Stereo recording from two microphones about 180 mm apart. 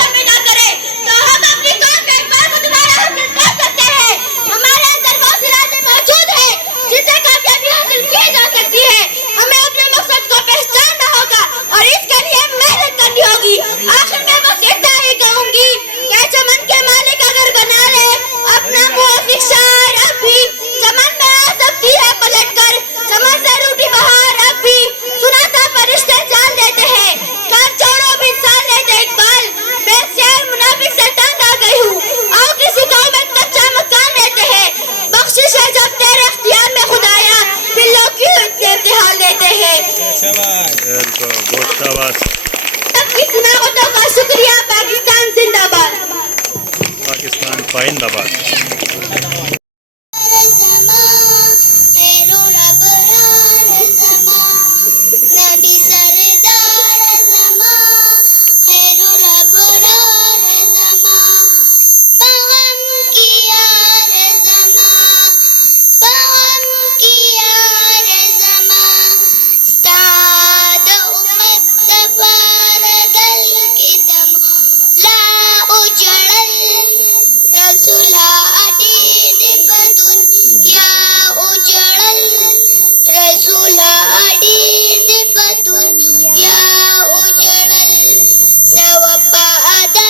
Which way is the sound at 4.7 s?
35° left (ahead or behind).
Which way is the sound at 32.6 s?
15° left (ahead or behind).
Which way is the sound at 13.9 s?
45° left (ahead or behind).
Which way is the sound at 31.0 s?
15° left (ahead or behind).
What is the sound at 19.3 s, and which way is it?
Child singing, 45° left (ahead or behind).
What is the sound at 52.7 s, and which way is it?
Child singing, 20° left (ahead or behind).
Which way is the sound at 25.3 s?
45° left (ahead or behind).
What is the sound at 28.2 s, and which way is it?
Child singing, 45° left (ahead or behind).